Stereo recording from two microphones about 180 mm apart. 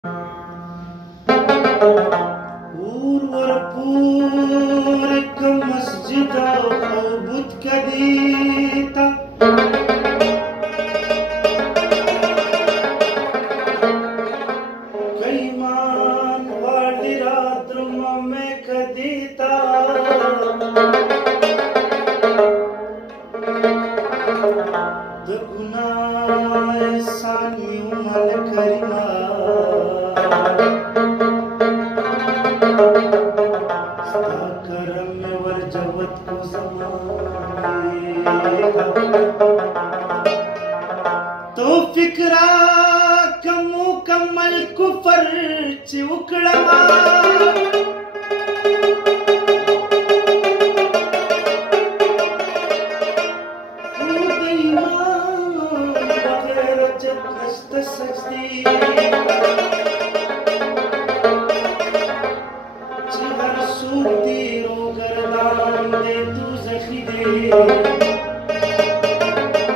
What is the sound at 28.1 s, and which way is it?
Music, 25° left (ahead or behind).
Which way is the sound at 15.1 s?
25° left (ahead or behind).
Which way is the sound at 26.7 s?
25° left (ahead or behind).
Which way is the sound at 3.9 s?
25° left (ahead or behind).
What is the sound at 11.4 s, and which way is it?
Music, centre (ahead or behind).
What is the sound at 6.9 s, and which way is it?
Music, 25° left (ahead or behind).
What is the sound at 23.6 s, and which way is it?
Music, centre (ahead or behind).